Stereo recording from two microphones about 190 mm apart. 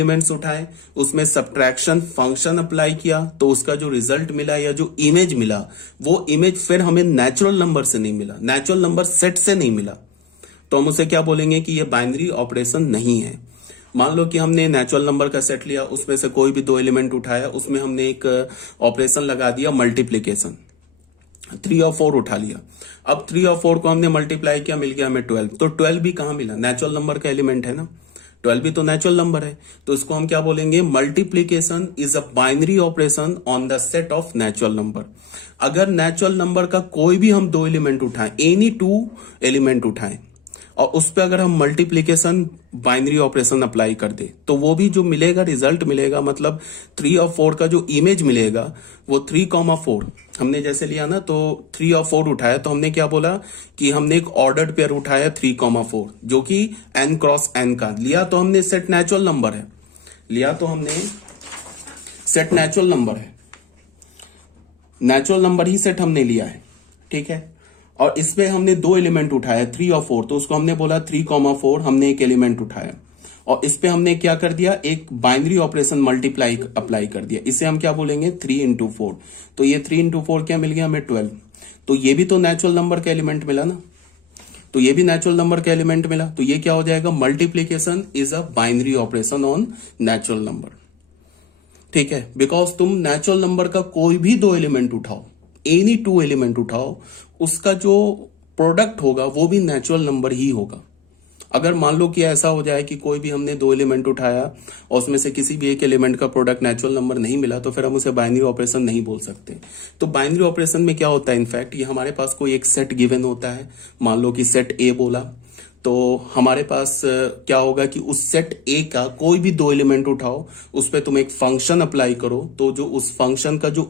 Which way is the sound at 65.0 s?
40° left (ahead or behind).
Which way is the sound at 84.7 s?
50° left (ahead or behind).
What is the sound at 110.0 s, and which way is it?
Speech, 60° left (ahead or behind).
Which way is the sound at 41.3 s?
60° left (ahead or behind).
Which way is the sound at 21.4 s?
60° left (ahead or behind).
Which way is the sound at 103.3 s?
50° left (ahead or behind).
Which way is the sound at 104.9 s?
50° left (ahead or behind).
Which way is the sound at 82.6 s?
45° left (ahead or behind).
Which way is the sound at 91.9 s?
60° left (ahead or behind).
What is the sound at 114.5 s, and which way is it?
Mantra, 50° left (ahead or behind).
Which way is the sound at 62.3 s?
50° left (ahead or behind).